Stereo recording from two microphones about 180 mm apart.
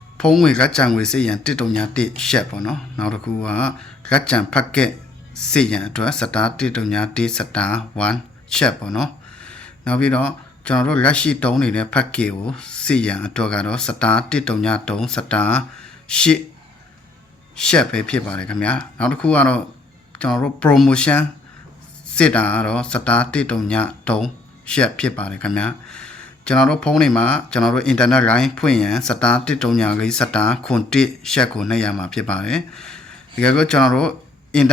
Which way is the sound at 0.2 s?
5° left (ahead or behind).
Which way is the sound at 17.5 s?
5° left (ahead or behind).